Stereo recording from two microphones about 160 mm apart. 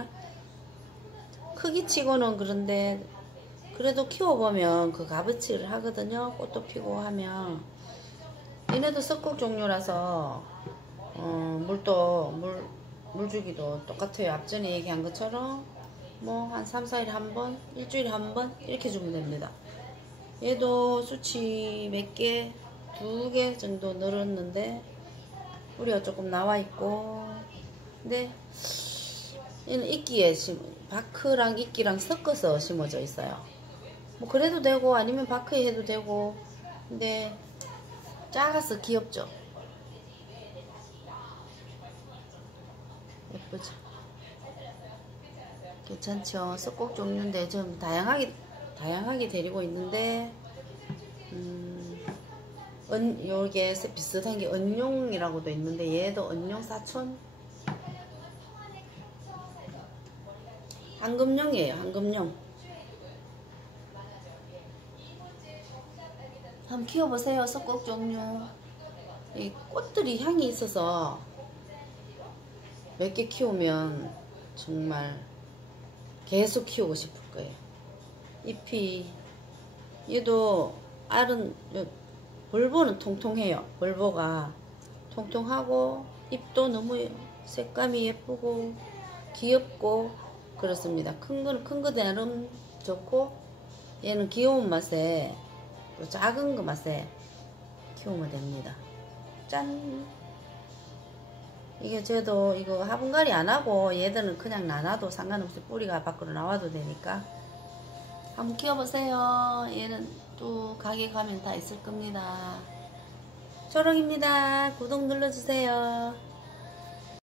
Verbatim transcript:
크기치고는 그런데 그래도 키워보면 그 값어치를 하거든요. 꽃도 피고 하면. 얘네도 석국 종류라서 어, 물도 물, 물주기도 똑같아요. 앞전에 얘기한 것처럼 뭐 한 삼, 사 일에 한 번, 일주일에 한 번 이렇게 주면 됩니다. 얘도 수치 몇 개, 두 개 정도 늘었는데 뿌리가 조금 나와 있고, 근데 얘는 이끼에 심, 바크랑 이끼랑 섞어서 심어져 있어요. 뭐 그래도 되고 아니면 바크에 해도 되고, 근데 작아서 귀엽죠. 예쁘죠. 괜찮죠. 석곡 종류인데 좀 다양하게 다양하게 데리고 있는데, 음, 은, 요게 비슷한 게 은룡이라고도 있는데 얘도 은룡 사촌 황금룡이에요. 황금룡. 한번 키워보세요. 석곡 종류. 이 꽃들이 향이 있어서 몇 개 키우면 정말 계속 키우고 싶을 거예요. 잎이, 얘도 알은, 벌보는 통통해요. 벌보가 통통하고 잎도 너무 색감이 예쁘고 귀엽고 그렇습니다. 큰 거는 큰 거 나름 좋고, 얘는 귀여운 맛에 또 작은 거 맛에 키우면 됩니다. 짠! 이게 저도 이거 화분갈이 안 하고 얘들은 그냥 놔놔도 상관없이 뿌리가 밖으로 나와도 되니까 한번 키워보세요. 얘는 또 가게 가면 다 있을 겁니다. 초롱입니다. 구독 눌러주세요.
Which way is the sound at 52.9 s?
20° right (ahead or behind).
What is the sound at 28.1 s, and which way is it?
Speech, 25° right (ahead or behind).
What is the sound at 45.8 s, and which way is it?
A woman's voice, 25° right (ahead or behind).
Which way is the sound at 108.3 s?
30° right (ahead or behind).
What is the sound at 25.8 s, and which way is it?
A woman's voice, 25° right (ahead or behind).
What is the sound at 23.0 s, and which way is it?
Speech, 30° right (ahead or behind).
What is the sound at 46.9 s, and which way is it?
A woman's voice, 20° right (ahead or behind).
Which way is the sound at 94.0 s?
30° right (ahead or behind).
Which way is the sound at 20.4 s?
35° right (ahead or behind).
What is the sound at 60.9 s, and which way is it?
A woman's voice, 40° right (ahead or behind).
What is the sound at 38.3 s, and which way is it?
A woman's voice, 25° right (ahead or behind).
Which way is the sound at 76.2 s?
30° right (ahead or behind).